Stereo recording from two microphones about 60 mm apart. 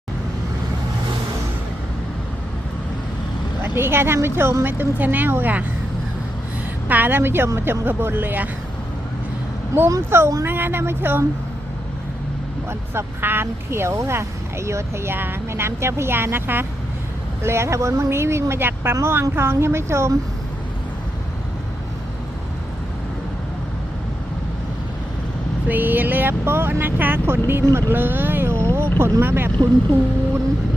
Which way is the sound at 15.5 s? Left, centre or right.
Right.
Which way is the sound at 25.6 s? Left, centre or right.
Right.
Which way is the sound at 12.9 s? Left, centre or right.
Right.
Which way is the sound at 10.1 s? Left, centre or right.
Right.